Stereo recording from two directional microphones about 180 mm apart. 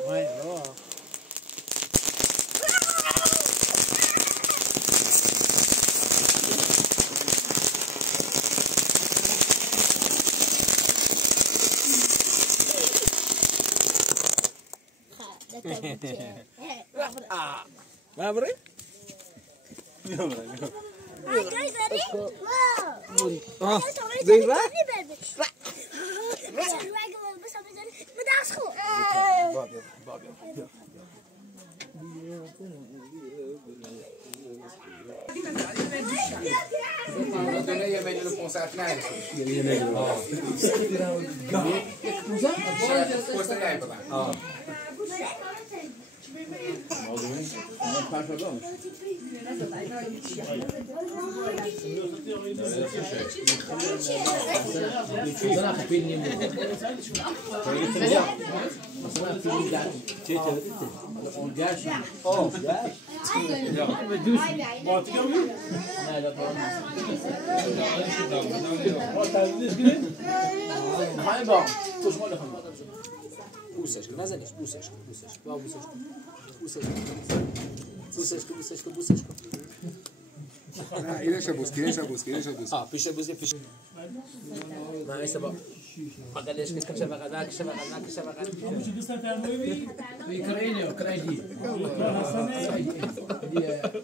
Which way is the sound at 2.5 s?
Centre (ahead or behind).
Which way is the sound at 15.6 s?
10° right (ahead or behind).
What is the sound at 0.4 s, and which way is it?
Crumpling, centre (ahead or behind).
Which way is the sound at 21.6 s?
40° right (ahead or behind).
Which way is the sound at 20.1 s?
5° right (ahead or behind).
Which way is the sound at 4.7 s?
15° right (ahead or behind).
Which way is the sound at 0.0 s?
15° right (ahead or behind).